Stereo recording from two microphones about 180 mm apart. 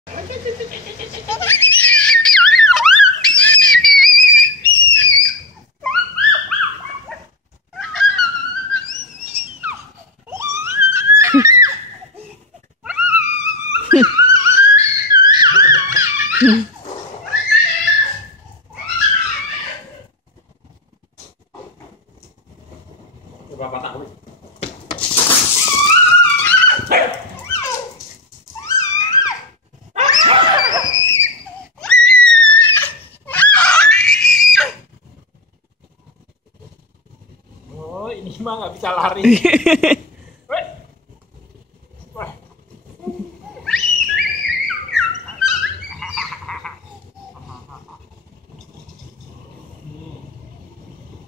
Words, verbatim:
Bapak tahu. Oh, ini mah nggak bisa lari.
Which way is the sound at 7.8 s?
Centre (ahead or behind).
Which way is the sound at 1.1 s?
15° left (ahead or behind).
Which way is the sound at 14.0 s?
15° right (ahead or behind).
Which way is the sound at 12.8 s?
10° right (ahead or behind).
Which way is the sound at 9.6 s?
10° right (ahead or behind).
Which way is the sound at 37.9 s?
Centre (ahead or behind).